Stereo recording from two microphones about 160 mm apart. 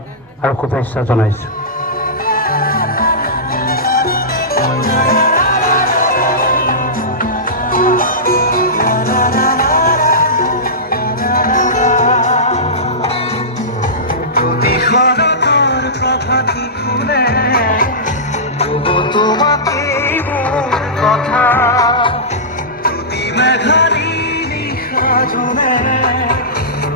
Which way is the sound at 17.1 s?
80° left.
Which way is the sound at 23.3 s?
90° left.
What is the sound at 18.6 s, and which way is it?
Music, 35° left (ahead or behind).